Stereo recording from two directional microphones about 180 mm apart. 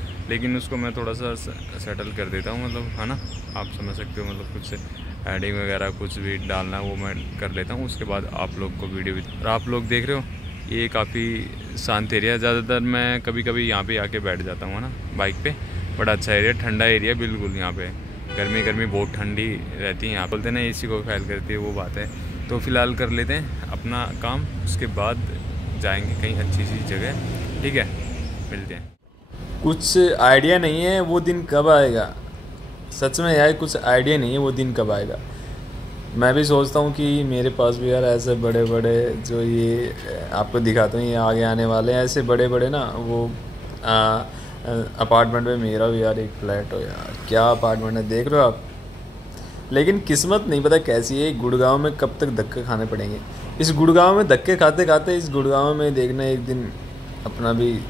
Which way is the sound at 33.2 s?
Centre (ahead or behind).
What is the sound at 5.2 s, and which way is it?
Speech, 10° right (ahead or behind).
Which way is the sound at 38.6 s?
Centre (ahead or behind).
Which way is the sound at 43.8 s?
Centre (ahead or behind).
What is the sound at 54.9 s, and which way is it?
Speech, 30° left (ahead or behind).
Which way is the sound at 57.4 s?
5° left (ahead or behind).